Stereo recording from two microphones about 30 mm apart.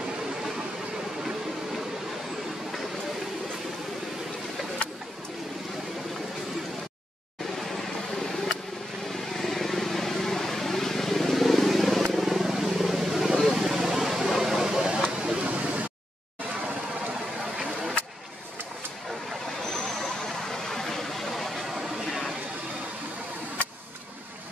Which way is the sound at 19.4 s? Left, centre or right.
Centre.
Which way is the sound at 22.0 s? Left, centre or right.
Centre.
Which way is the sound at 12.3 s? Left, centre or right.
Centre.